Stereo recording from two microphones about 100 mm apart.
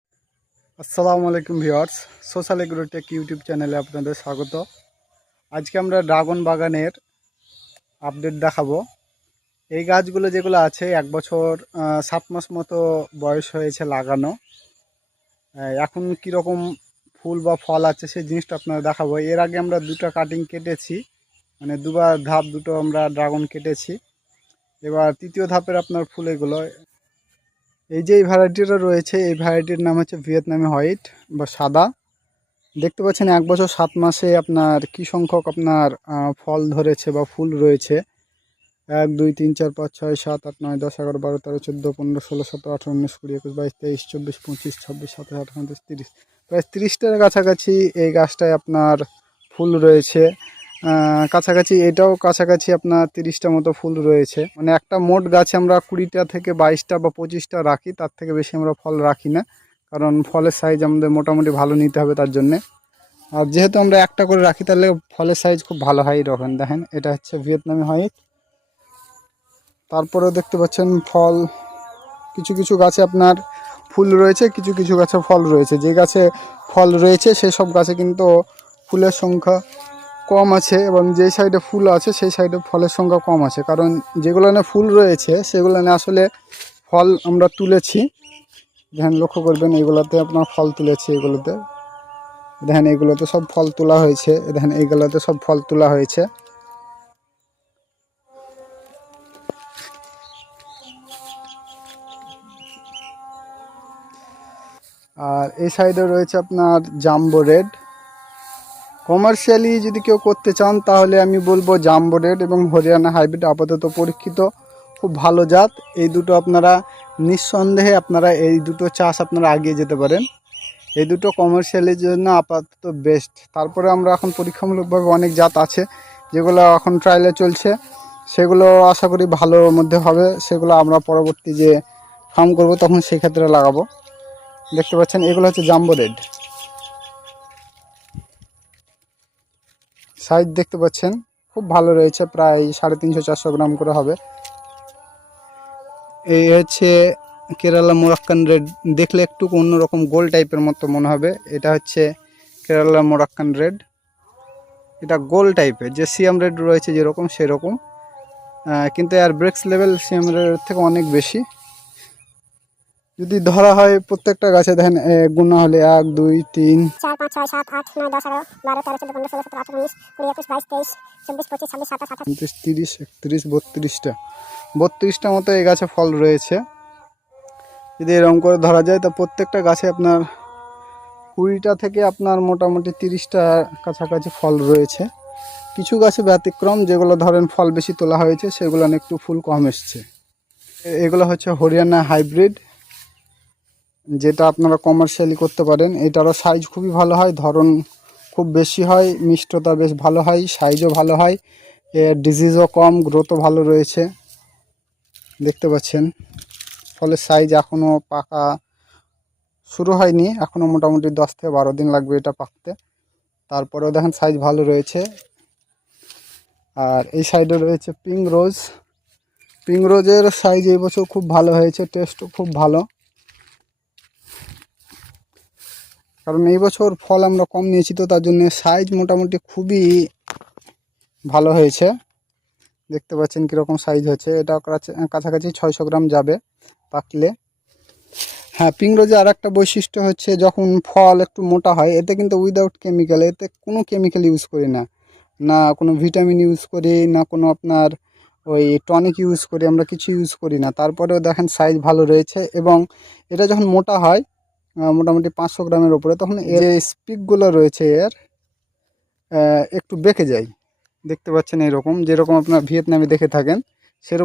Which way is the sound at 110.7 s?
25° left (ahead or behind).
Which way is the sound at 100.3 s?
75° left (ahead or behind).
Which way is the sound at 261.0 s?
30° left (ahead or behind).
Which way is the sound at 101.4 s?
60° left (ahead or behind).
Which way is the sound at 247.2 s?
65° left (ahead or behind).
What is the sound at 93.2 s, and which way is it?
Speech, 50° left (ahead or behind).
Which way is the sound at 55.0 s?
20° left (ahead or behind).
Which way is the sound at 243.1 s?
90° left.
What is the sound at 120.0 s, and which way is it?
Bird, 40° left (ahead or behind).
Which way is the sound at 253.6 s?
40° left (ahead or behind).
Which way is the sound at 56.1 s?
15° left (ahead or behind).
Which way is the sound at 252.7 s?
35° left (ahead or behind).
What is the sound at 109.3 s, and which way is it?
Speech, 5° left (ahead or behind).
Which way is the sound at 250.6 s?
50° left (ahead or behind).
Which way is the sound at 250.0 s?
70° left (ahead or behind).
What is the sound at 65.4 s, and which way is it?
Speech, 45° left (ahead or behind).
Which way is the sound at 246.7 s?
90° left.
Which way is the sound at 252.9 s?
60° left (ahead or behind).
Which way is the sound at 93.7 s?
35° left (ahead or behind).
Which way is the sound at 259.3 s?
40° left (ahead or behind).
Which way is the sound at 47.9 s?
5° left (ahead or behind).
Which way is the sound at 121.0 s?
10° left (ahead or behind).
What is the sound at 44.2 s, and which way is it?
Speech, 35° left (ahead or behind).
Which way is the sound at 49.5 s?
20° left (ahead or behind).